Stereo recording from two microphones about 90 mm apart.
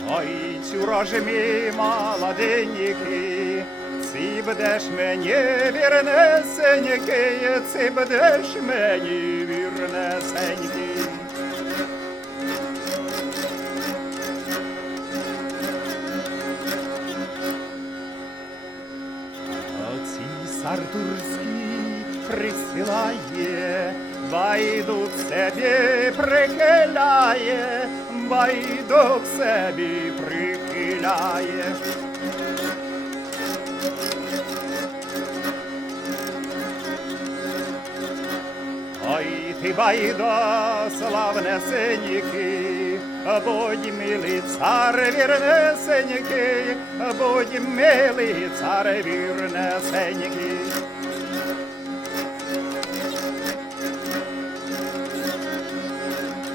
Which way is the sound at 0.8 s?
10° right (ahead or behind).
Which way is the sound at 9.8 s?
5° right (ahead or behind).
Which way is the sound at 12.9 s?
5° right (ahead or behind).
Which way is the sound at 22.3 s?
15° right (ahead or behind).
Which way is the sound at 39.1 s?
10° right (ahead or behind).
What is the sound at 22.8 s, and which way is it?
Music, 5° right (ahead or behind).